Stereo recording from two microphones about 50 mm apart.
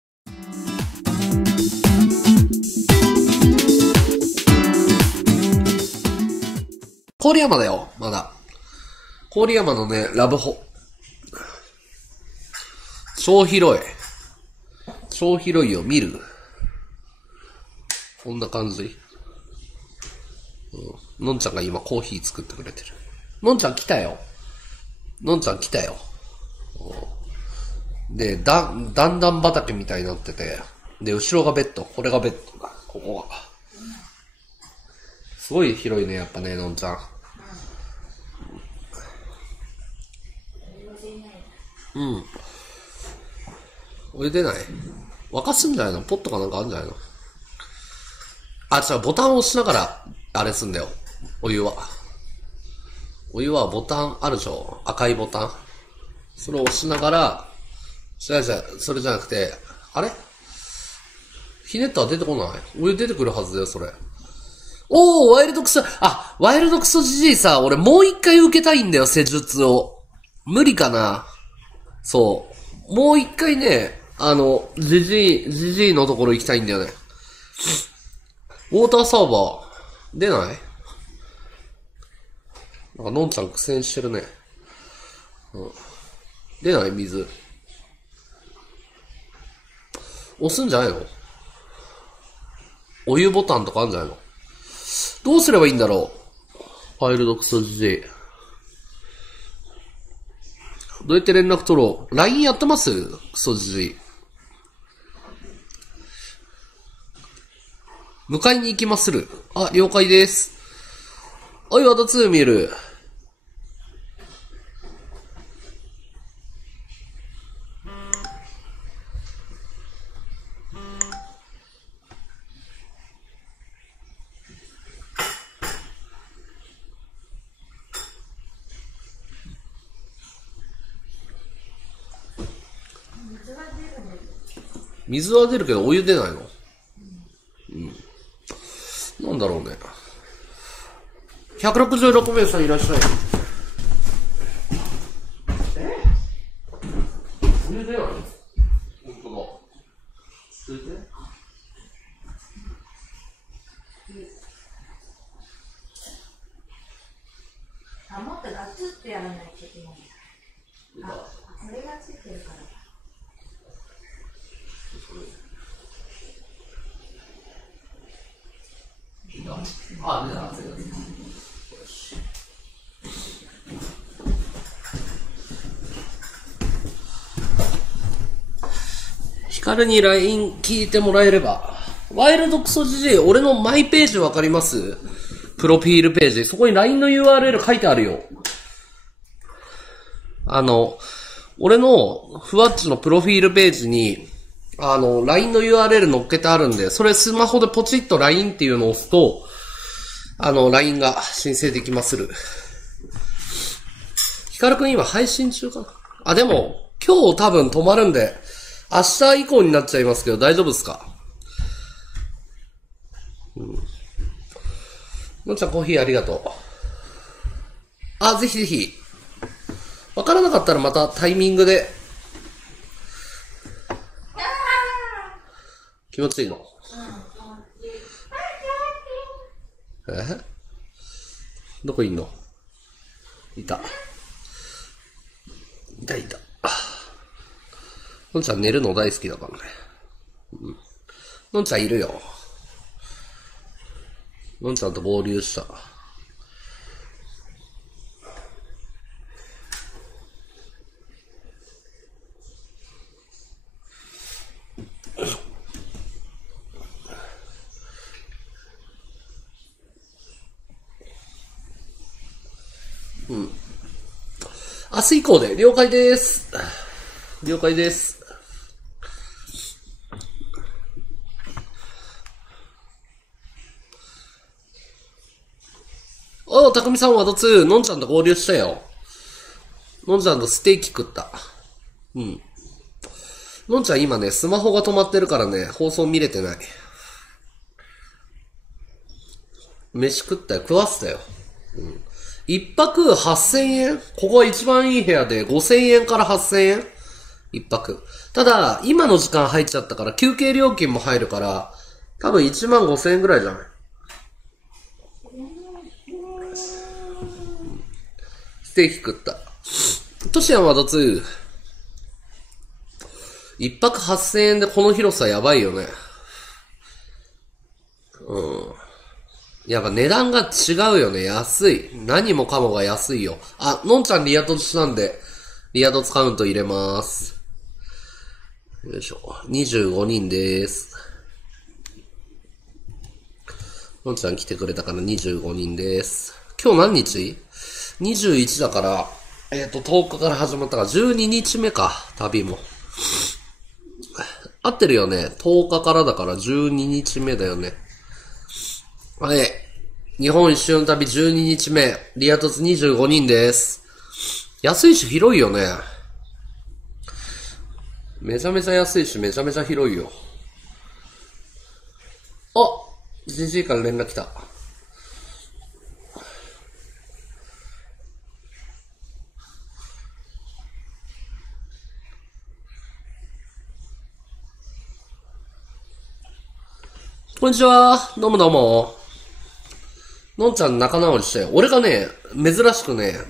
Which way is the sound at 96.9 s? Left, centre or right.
Centre.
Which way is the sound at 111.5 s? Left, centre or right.
Centre.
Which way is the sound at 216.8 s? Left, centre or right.
Right.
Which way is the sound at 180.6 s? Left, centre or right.
Centre.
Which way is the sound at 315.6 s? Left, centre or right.
Centre.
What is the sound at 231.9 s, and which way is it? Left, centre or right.
Speech, right.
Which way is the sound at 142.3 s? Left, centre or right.
Right.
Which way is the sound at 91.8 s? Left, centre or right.
Centre.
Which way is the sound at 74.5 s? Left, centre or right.
Right.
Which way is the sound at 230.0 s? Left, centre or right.
Centre.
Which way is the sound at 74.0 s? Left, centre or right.
Centre.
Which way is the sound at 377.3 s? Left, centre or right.
Centre.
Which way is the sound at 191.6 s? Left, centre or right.
Centre.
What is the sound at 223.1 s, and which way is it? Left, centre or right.
Neigh, centre.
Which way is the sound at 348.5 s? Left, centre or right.
Centre.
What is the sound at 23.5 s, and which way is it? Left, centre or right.
Speech, left.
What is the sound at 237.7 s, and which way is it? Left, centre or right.
Speech, centre.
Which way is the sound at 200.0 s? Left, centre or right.
Centre.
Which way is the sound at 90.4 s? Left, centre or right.
Centre.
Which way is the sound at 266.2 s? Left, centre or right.
Right.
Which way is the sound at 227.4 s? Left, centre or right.
Centre.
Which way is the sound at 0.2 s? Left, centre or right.
Centre.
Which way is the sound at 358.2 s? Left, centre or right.
Centre.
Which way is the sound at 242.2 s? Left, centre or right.
Centre.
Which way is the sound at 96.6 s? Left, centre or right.
Centre.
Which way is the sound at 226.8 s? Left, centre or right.
Centre.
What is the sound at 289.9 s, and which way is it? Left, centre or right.
Speech, centre.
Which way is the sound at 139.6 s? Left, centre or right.
Centre.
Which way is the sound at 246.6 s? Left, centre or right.
Centre.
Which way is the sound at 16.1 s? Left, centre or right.
Centre.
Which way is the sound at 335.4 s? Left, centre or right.
Centre.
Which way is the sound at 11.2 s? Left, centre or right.
Right.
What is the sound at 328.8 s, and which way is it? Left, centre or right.
Speech, centre.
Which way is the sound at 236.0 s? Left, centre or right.
Centre.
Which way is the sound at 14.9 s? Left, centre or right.
Centre.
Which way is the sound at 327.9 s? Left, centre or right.
Centre.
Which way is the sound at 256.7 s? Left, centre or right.
Left.